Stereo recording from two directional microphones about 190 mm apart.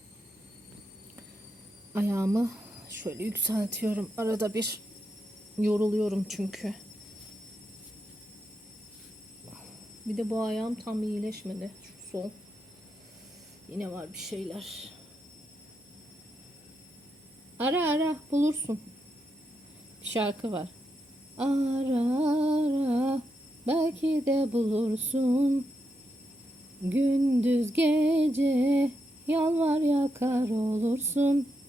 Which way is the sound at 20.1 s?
5° right (ahead or behind).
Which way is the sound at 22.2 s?
35° right (ahead or behind).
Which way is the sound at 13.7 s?
5° right (ahead or behind).